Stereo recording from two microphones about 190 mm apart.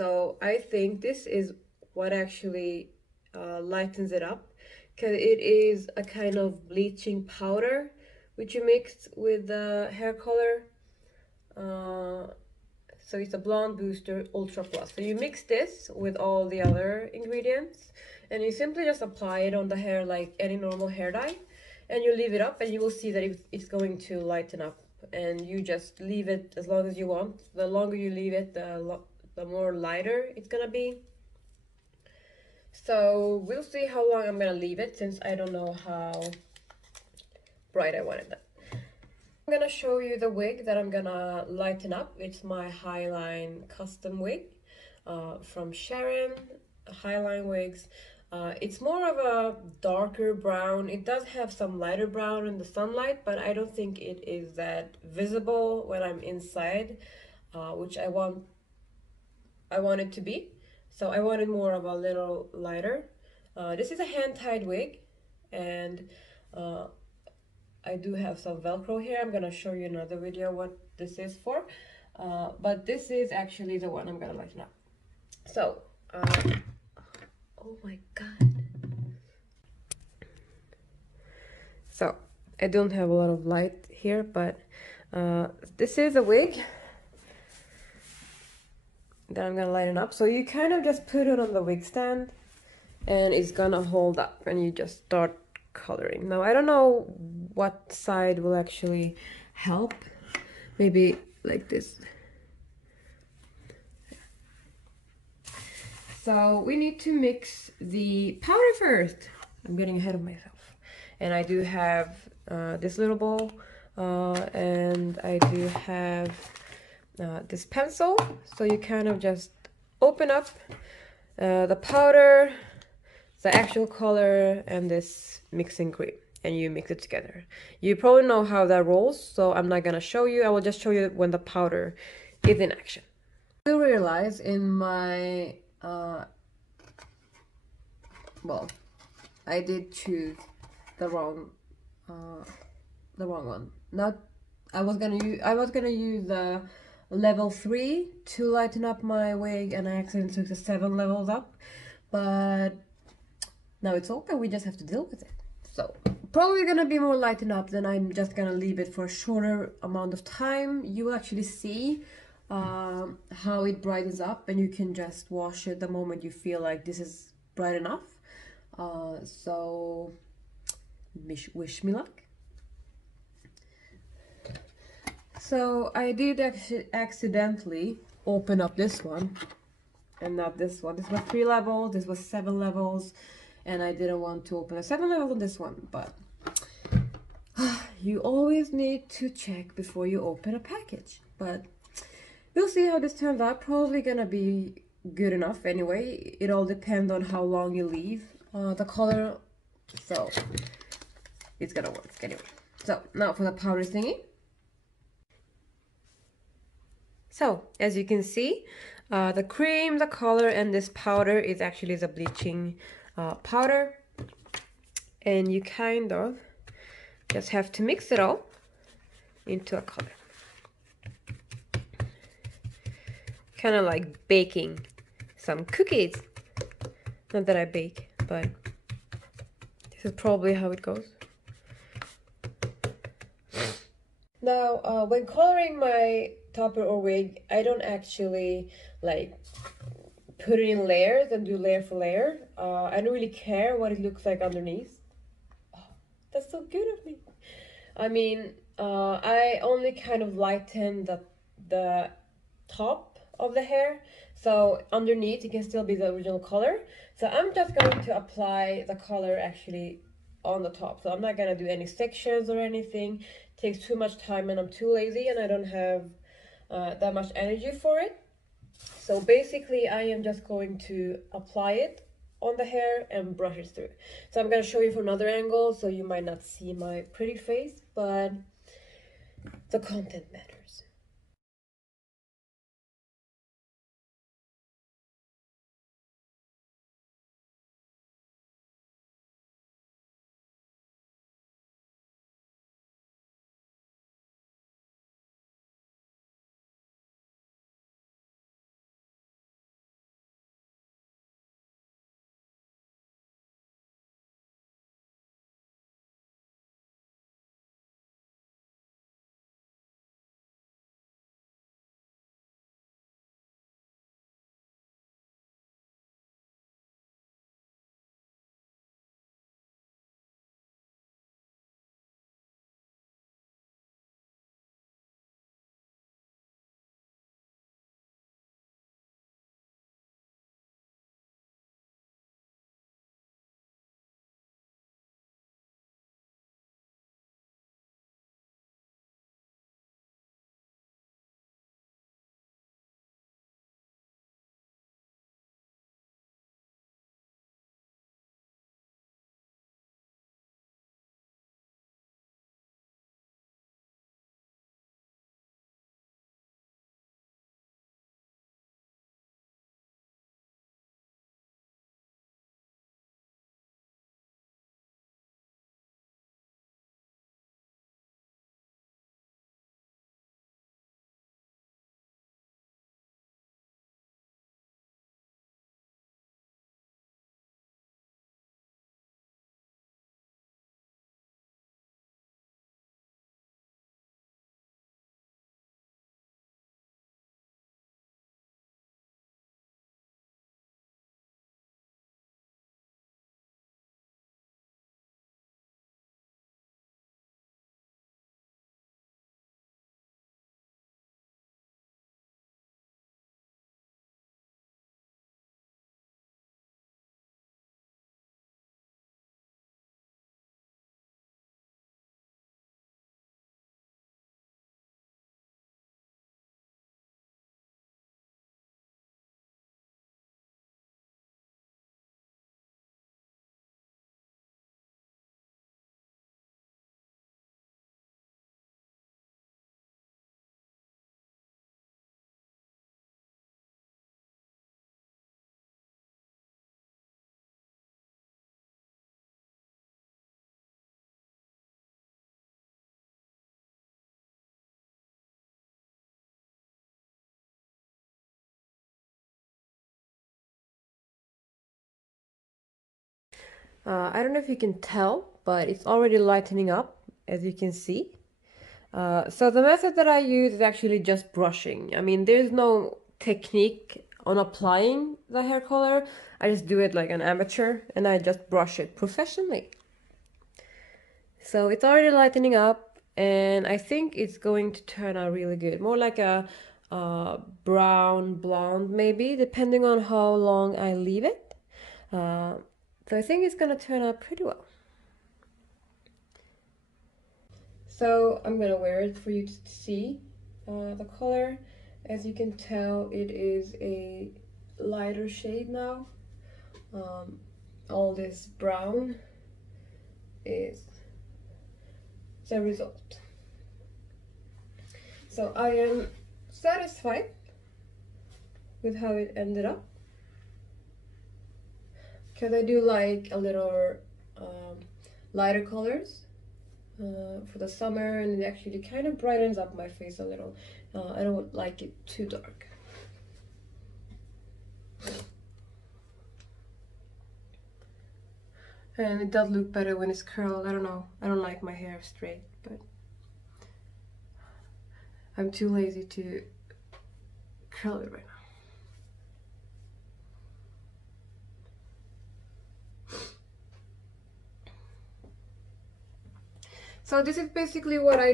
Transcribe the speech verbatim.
So I think this is what actually uh, lightens it up, because it is a kind of bleaching powder which you mixed with the hair color. Uh, so it's a Blonde Booster Ultra Plus. So you mix this with all the other ingredients and you simply just apply it on the hair like any normal hair dye, and you leave it up and you will see that it's going to lighten up. And you just leave it as long as you want. The longer you leave it, the, lo the more lighter it's gonna be. So we'll see how long I'm gonna leave it, since I don't know how bright I wanted that. I'm gonna show you the wig that I'm gonna lighten up. It's my Highline custom wig uh, from Sharon Highline Wigs. Uh, it's more of a darker brown. It does have some lighter brown in the sunlight, but I don't think it is that visible when I'm inside, uh, which I want I want it to be. So I wanted more of a little lighter. Uh, this is a hand-tied wig, and uh, I do have some Velcro here. I'm gonna show you another video what this is for, uh, but this is actually the one I'm gonna lighten up. So. Uh, Oh my god. So I don't have a lot of light here, but uh, this is a wig that I'm gonna lighten up. So you kind of just put it on the wig stand and it's gonna hold up, and you just start coloring. Now I don't know what side will actually help. Maybe like this. So we need to mix the powder first. I'm getting ahead of myself. And I do have uh, this little bowl, uh, and I do have uh, this pencil. So you kind of just open up uh, the powder, the actual color, and this mixing cream, and you mix it together. You probably know how that rolls, so I'm not gonna show you. I will just show you when the powder is in action. I realize in my Uh, well, I did choose the wrong, uh, the wrong one. Not, I was gonna use, I was gonna use the level three to lighten up my wig, and I accidentally took the seven levels up. But now it's open. We just have to deal with it. So probably gonna be more lightened up. Then I'm just gonna leave it for a shorter amount of time. You will actually see Uh, how it brightens up, and you can just wash it the moment you feel like this is bright enough. Uh, so wish, wish me luck. So I did actually accidentally open up this one and not this one. This was three levels, this was seven levels, and I didn't want to open a seven levels on this one, but you always need to check before you open a package. But we'll see how this turns out. Probably gonna be good enough anyway. It all depends on how long you leave uh, the color, so it's gonna work anyway. So now for the powder thingy. So as you can see, uh, the cream, the color, and this powder is actually the bleaching uh, powder, and you kind of just have to mix it all into a color. Kind of like baking some cookies. Not that I bake, but this is probably how it goes. Now, uh, when coloring my topper or wig, I don't actually like put it in layers and do layer for layer. Uh, I don't really care what it looks like underneath. Oh, that's so good of me. I mean, uh, I only kind of lighten the the top of the hair, so underneath it can still be the original color. So I'm just going to apply the color actually on the top. So I'm not gonna do any sections or anything. It takes too much time and I'm too lazy and I don't have uh, that much energy for it. So basically I am just going to apply it on the hair and brush it through. So I'm gonna show you from another angle, so you might not see my pretty face, but the content matters. Uh, I don't know if you can tell, but it's already lightening up, as you can see. Uh, so the method that I use is actually just brushing. I mean, there's no technique on applying the hair color. I just do it like an amateur, and I just brush it professionally. So it's already lightening up, and I think it's going to turn out really good. More like a uh, brown blonde, maybe, depending on how long I leave it. Uh, So I think it's gonna turn out pretty well. So I'm gonna wear it for you to see uh, the color. As you can tell, it is a lighter shade now. Um, all this brown is the result. So I am satisfied with how it ended up. Because I do like a little um, lighter colors uh, for the summer, and it actually kind of brightens up my face a little. Uh, I don't like it too dark. And it does look better when it's curled. I don't know. I don't like my hair straight, but I'm too lazy to curl it right now. So this is basically what I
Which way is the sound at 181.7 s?
5° left (ahead or behind).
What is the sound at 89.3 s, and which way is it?
Speech, 5° left (ahead or behind).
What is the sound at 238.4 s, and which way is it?
Speech, 5° right (ahead or behind).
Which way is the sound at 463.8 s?
15° left (ahead or behind).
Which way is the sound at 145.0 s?
Centre (ahead or behind).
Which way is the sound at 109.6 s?
30° left (ahead or behind).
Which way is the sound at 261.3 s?
10° right (ahead or behind).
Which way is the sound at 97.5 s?
5° right (ahead or behind).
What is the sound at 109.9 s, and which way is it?
Speech, 10° left (ahead or behind).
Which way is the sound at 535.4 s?
Centre (ahead or behind).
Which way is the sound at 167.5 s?
5° left (ahead or behind).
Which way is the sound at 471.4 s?
50° right (ahead or behind).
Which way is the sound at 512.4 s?
Centre (ahead or behind).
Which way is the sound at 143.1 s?
20° left (ahead or behind).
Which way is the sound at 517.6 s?
5° right (ahead or behind).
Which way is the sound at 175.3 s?
Centre (ahead or behind).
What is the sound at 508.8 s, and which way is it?
Speech, 5° right (ahead or behind).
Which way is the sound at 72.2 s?
10° right (ahead or behind).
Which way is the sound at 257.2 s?
5° right (ahead or behind).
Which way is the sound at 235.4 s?
5° right (ahead or behind).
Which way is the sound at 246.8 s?
5° right (ahead or behind).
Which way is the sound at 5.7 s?
Centre (ahead or behind).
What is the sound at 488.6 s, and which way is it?
Speech, 5° right (ahead or behind).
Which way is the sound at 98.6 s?
30° left (ahead or behind).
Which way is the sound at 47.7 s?
Centre (ahead or behind).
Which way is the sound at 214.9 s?
5° right (ahead or behind).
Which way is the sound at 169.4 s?
5° left (ahead or behind).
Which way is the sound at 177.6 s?
Centre (ahead or behind).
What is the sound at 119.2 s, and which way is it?
Speech, centre (ahead or behind).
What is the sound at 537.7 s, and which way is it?
A woman's voice, centre (ahead or behind).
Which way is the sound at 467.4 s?
15° right (ahead or behind).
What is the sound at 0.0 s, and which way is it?
Speech, centre (ahead or behind).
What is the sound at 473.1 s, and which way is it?
Speech, centre (ahead or behind).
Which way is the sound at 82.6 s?
5° left (ahead or behind).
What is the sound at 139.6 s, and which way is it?
Speech, 20° left (ahead or behind).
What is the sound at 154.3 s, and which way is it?
Speech, centre (ahead or behind).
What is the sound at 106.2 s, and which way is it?
Speech, 50° left (ahead or behind).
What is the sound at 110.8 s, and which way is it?
Speech, 5° right (ahead or behind).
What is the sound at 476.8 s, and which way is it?
A woman's voice, 30° right (ahead or behind).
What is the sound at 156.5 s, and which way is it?
Speech, 15° left (ahead or behind).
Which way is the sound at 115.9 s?
Centre (ahead or behind).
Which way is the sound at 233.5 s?
Centre (ahead or behind).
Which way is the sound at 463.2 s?
5° right (ahead or behind).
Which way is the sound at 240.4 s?
5° right (ahead or behind).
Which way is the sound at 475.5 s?
25° right (ahead or behind).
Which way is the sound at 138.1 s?
Centre (ahead or behind).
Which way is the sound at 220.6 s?
10° right (ahead or behind).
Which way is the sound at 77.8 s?
Centre (ahead or behind).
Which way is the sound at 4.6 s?
Centre (ahead or behind).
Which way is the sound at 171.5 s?
5° left (ahead or behind).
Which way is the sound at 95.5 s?
5° left (ahead or behind).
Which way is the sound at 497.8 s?
5° left (ahead or behind).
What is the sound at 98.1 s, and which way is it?
Speech, 15° left (ahead or behind).